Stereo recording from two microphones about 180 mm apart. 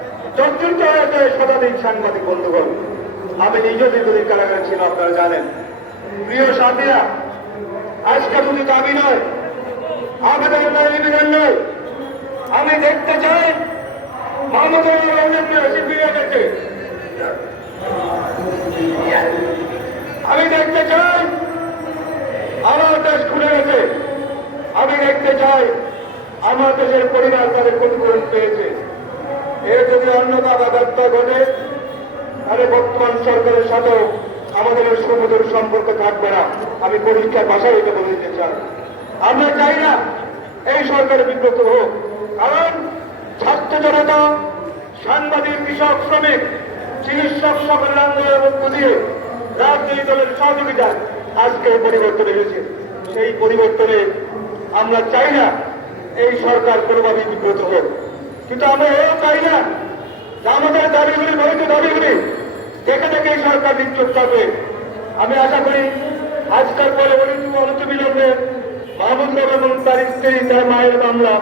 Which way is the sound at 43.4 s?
35° right (ahead or behind).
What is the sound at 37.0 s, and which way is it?
A man's voice, 40° right (ahead or behind).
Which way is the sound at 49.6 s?
40° right (ahead or behind).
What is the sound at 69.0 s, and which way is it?
Speech, 40° right (ahead or behind).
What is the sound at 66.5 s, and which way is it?
Speech, 45° right (ahead or behind).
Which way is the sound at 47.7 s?
40° right (ahead or behind).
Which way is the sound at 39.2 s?
40° right (ahead or behind).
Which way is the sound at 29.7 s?
40° right (ahead or behind).